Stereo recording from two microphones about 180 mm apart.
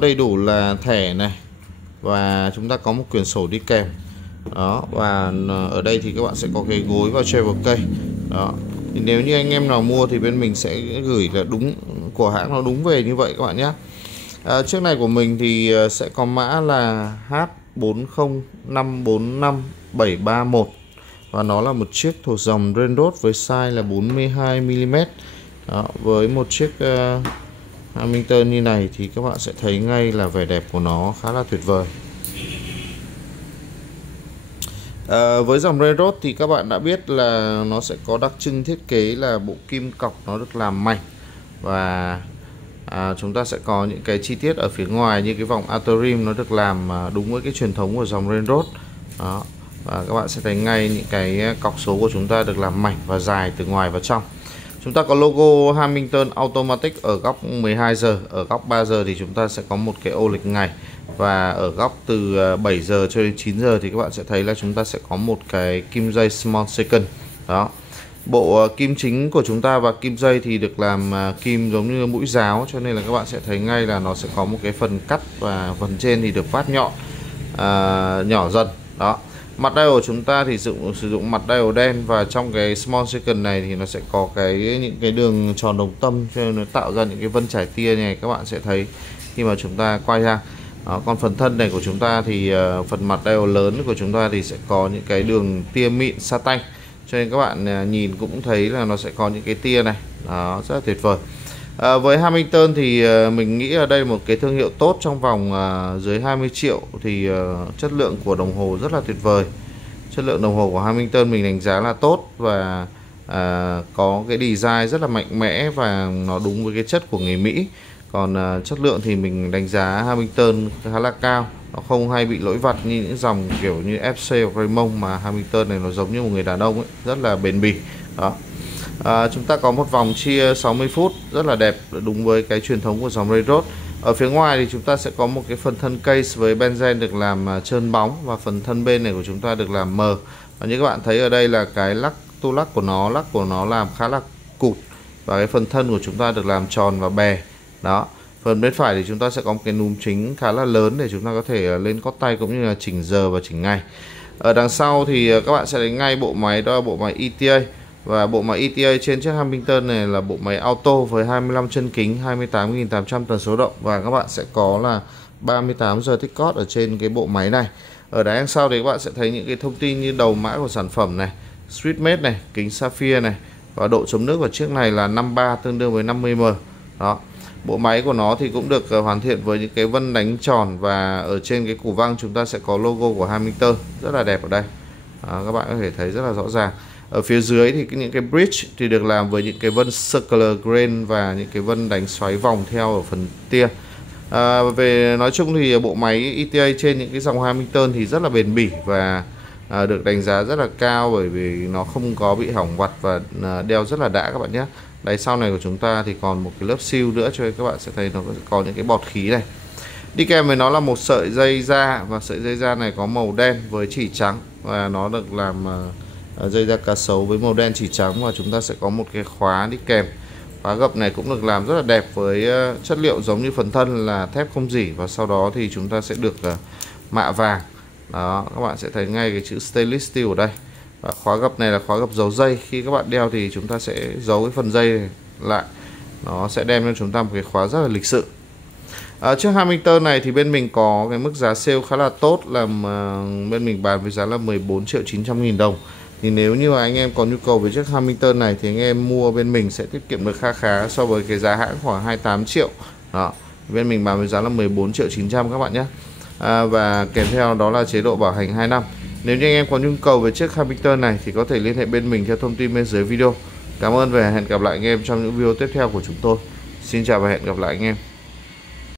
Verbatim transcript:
Đầy đủ là thẻ này, và chúng ta có một quyển sổ đi kèm. Đó, và ở đây thì các bạn sẽ có cái gối và travel case. Đó, thì nếu như anh em nào mua thì bên mình sẽ gửi là đúng của hãng, nó đúng về như vậy các bạn nhé. À, chiếc này của mình thì sẽ có mã là H bốn không năm bốn năm bảy ba một, và nó là một chiếc thuộc dòng Rendot với size là bốn mươi hai mi li mét. Đó, với một chiếc uh, Hamilton như này thì các bạn sẽ thấy ngay là vẻ đẹp của nó khá là tuyệt vời. À, với dòng Rendot thì các bạn đã biết là nó sẽ có đặc trưng thiết kế là bộ kim cọc nó được làm mảnh, và à, chúng ta sẽ có những cái chi tiết ở phía ngoài như cái vòng outer rim nó được làm đúng với cái truyền thống của dòng Rendot. Đó, và các bạn sẽ thấy ngay những cái cọc số của chúng ta được làm mảnh và dài từ ngoài vào trong. Chúng ta có logo Hamilton Automatic ở góc mười hai giờ, ở góc ba giờ thì chúng ta sẽ có một cái ô lịch ngày, và ở góc từ bảy giờ cho đến chín giờ thì các bạn sẽ thấy là chúng ta sẽ có một cái kim dây Small Second. Đó, bộ kim chính của chúng ta và kim dây thì được làm kim giống như mũi giáo, cho nên là các bạn sẽ thấy ngay là nó sẽ có một cái phần cắt, và phần trên thì được vát nhọn à, nhỏ dần. Đó, mặt dial của chúng ta thì sử dụng, sử dụng mặt dial đen, và trong cái Small Second này thì nó sẽ có cái những cái đường tròn đồng tâm, cho nên nó tạo ra những cái vân trải tia này các bạn sẽ thấy khi mà chúng ta quay ra. Đó, còn phần thân này của chúng ta thì uh, phần mặt dial lớn của chúng ta thì sẽ có những cái đường tia mịn sa tanh, cho nên các bạn uh, nhìn cũng thấy là nó sẽ có những cái tia này. Đó, rất là tuyệt vời. Uh, với Hamilton thì uh, mình nghĩ ở đây một cái thương hiệu tốt trong vòng uh, dưới hai mươi triệu, thì uh, chất lượng của đồng hồ rất là tuyệt vời. Chất lượng đồng hồ của Hamilton mình đánh giá là tốt, và uh, có cái design rất là mạnh mẽ và nó đúng với cái chất của người Mỹ. Còn uh, chất lượng thì mình đánh giá Hamilton khá là cao, nó không hay bị lỗi vặt như những dòng kiểu như ép xê hoặc Raymond, mà Hamilton này nó giống như một người đàn ông ấy, rất là bền bỉ. Đó, à, chúng ta có một vòng chia sáu mươi phút rất là đẹp, đúng với cái truyền thống của dòng Rendot. Ở phía ngoài thì chúng ta sẽ có một cái phần thân case với benzen được làm trơn bóng, và phần thân bên này của chúng ta được làm mờ. Và như các bạn thấy ở đây là cái lắc tu lắc của nó, lắc của nó làm khá là cụt, và cái phần thân của chúng ta được làm tròn và bè. Đó, phần bên phải thì chúng ta sẽ có một cái núm chính khá là lớn để chúng ta có thể lên cót tay cũng như là chỉnh giờ và chỉnh ngày. Ở đằng sau thì các bạn sẽ thấy ngay bộ máy, đó là bộ máy e tê a, và bộ máy e tê a trên chiếc Hamilton này là bộ máy auto với hai mươi lăm chân kính, hai mươi tám nghìn tám trăm tần số động, và các bạn sẽ có là ba mươi tám giờ tích cót ở trên cái bộ máy này. Ở đằng sau thì các bạn sẽ thấy những cái thông tin như đầu mã của sản phẩm này, street made này, kính sapphire này, và độ chống nước của chiếc này là năm mươi ba, tương đương với năm mươi mi li mét. Đó, bộ máy của nó thì cũng được hoàn thiện với những cái vân đánh tròn, và ở trên cái củ văng chúng ta sẽ có logo của Hamilton rất là đẹp ở đây. Đó, các bạn có thể thấy rất là rõ ràng. Ở phía dưới thì những cái bridge thì được làm với những cái vân circular grain và những cái vân đánh xoáy vòng theo ở phần tia. À, về nói chung thì bộ máy e tê a trên những cái dòng Hamilton thì rất là bền bỉ, và à, được đánh giá rất là cao, bởi vì nó không có bị hỏng vặt và à, đeo rất là đã các bạn nhé. Đáy sau này của chúng ta thì còn một cái lớp seal nữa, cho nên các bạn sẽ thấy nó có những cái bọt khí này. Đi kèm với nó là một sợi dây da, và sợi dây da này có màu đen với chỉ trắng, và nó được làm uh, dây da cá sấu với màu đen chỉ trắng, và chúng ta sẽ có một cái khóa đi kèm. Khóa gập này cũng được làm rất là đẹp với uh, chất liệu giống như phần thân là thép không rỉ, và sau đó thì chúng ta sẽ được uh, mạ vàng. Đó, các bạn sẽ thấy ngay cái chữ stainless steel ở đây. Và khóa gập này là khóa gập giấu dây, khi các bạn đeo thì chúng ta sẽ giấu cái phần dây này lại, nó sẽ đem cho chúng ta một cái khóa rất là lịch sự. À, chiếc Hamilton này thì bên mình có cái mức giá sale khá là tốt, là uh, bên mình bán với giá là mười bốn triệu chín trăm nghìn đồng. Thì nếu như mà anh em có nhu cầu với chiếc Hamilton này thì anh em mua bên mình sẽ tiết kiệm được khá khá so với cái giá hãng khoảng hai mươi tám triệu. Đó, bên mình bán với giá là mười bốn triệu chín trăm các bạn nhé. À, và kèm theo đó là chế độ bảo hành hai năm. Nếu như anh em có nhu cầu về chiếc Hamilton này thì có thể liên hệ bên mình theo thông tin bên dưới video. Cảm ơn và hẹn gặp lại anh em trong những video tiếp theo của chúng tôi. Xin chào và hẹn gặp lại anh em.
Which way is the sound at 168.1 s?
5° left (ahead or behind).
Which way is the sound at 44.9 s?
Centre (ahead or behind).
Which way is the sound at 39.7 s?
5° left (ahead or behind).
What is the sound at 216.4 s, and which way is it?
Speech, 30° left (ahead or behind).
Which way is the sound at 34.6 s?
35° left (ahead or behind).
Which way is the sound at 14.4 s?
25° left (ahead or behind).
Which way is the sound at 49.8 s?
Centre (ahead or behind).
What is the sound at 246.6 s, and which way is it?
Speech, 25° left (ahead or behind).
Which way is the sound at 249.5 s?
5° left (ahead or behind).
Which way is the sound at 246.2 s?
20° left (ahead or behind).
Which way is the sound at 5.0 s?
25° left (ahead or behind).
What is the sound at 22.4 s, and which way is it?
Speech, 40° left (ahead or behind).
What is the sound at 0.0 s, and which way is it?
Speech, 40° left (ahead or behind).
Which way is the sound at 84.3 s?
20° left (ahead or behind).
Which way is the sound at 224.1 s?
Centre (ahead or behind).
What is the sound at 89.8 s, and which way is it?
Speech, 5° left (ahead or behind).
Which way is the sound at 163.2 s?
15° right (ahead or behind).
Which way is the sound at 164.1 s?
20° left (ahead or behind).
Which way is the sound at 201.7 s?
Centre (ahead or behind).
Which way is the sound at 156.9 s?
Centre (ahead or behind).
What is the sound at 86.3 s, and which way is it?
Speech, 15° left (ahead or behind).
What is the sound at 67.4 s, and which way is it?
Speech, centre (ahead or behind).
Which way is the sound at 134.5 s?
5° left (ahead or behind).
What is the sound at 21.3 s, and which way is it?
Speech, 20° left (ahead or behind).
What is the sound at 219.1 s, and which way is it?
Speech, centre (ahead or behind).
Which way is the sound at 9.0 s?
35° left (ahead or behind).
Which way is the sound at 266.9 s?
Centre (ahead or behind).